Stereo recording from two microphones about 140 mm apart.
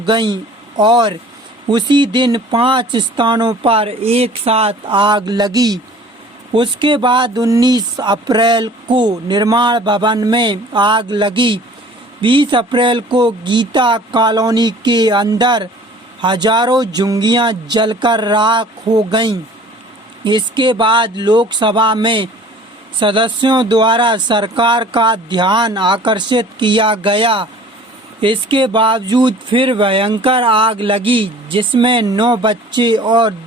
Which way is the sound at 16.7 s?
30° right (ahead or behind).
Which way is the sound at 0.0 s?
35° right (ahead or behind).